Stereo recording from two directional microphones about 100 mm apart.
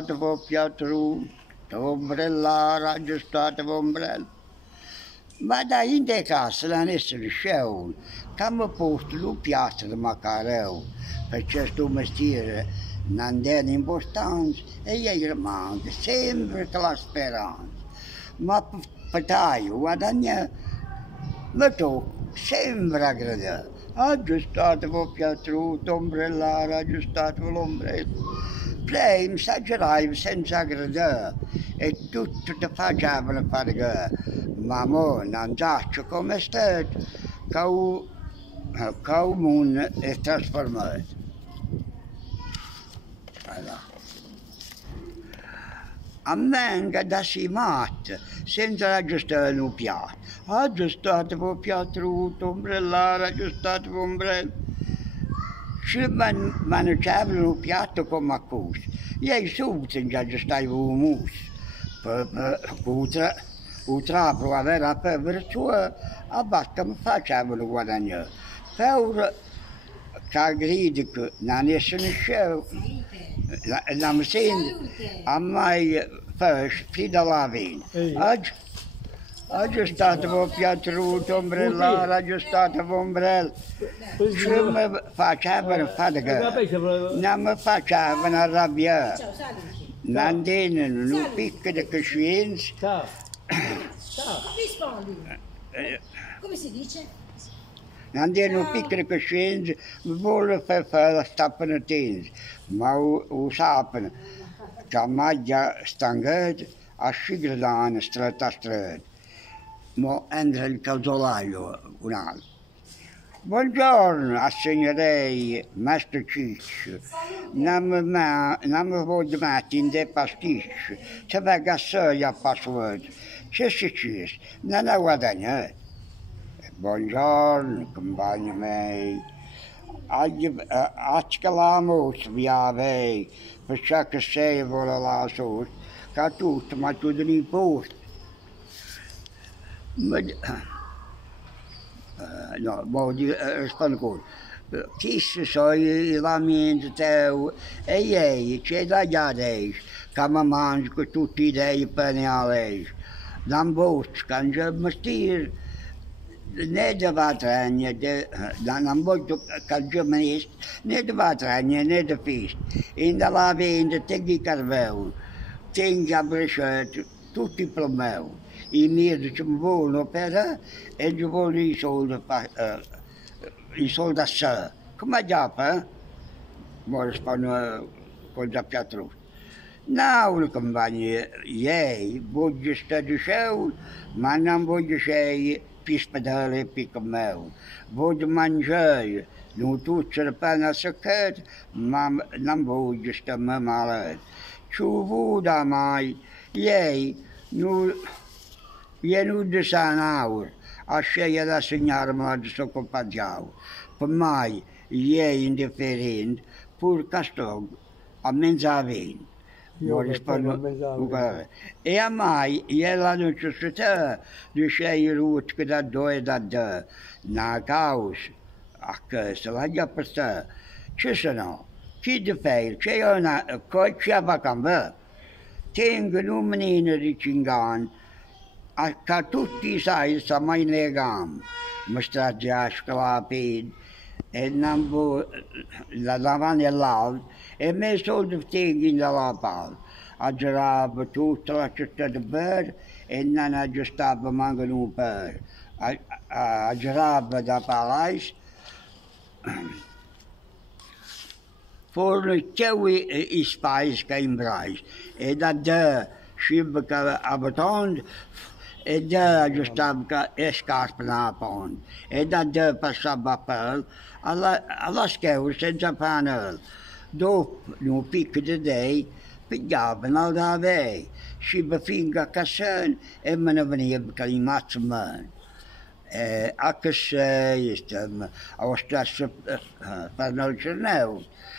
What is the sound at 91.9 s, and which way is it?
Speech, 35° right (ahead or behind).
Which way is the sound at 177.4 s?
20° right (ahead or behind).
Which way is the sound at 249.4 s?
25° right (ahead or behind).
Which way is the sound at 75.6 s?
30° right (ahead or behind).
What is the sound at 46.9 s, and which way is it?
A man's voice, 30° right (ahead or behind).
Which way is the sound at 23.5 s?
35° right (ahead or behind).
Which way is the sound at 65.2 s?
25° right (ahead or behind).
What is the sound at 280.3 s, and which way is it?
A man's voice, 20° right (ahead or behind).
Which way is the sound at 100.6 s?
30° right (ahead or behind).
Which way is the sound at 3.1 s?
10° right (ahead or behind).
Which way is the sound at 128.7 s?
60° right (ahead or behind).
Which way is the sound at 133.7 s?
55° right (ahead or behind).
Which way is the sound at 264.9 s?
25° right (ahead or behind).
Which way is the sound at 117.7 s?
25° right (ahead or behind).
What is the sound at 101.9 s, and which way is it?
A man's voice, 35° right (ahead or behind).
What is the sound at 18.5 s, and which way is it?
Speech, 30° right (ahead or behind).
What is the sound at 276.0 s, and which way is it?
A man's voice, 40° right (ahead or behind).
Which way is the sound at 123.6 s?
25° right (ahead or behind).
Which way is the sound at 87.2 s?
25° right (ahead or behind).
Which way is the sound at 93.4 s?
35° right (ahead or behind).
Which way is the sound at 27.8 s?
35° right (ahead or behind).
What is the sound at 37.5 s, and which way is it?
Speech, 25° right (ahead or behind).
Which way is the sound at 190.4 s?
25° right (ahead or behind).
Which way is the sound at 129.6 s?
65° right (ahead or behind).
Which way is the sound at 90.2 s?
25° right (ahead or behind).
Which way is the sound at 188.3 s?
20° right (ahead or behind).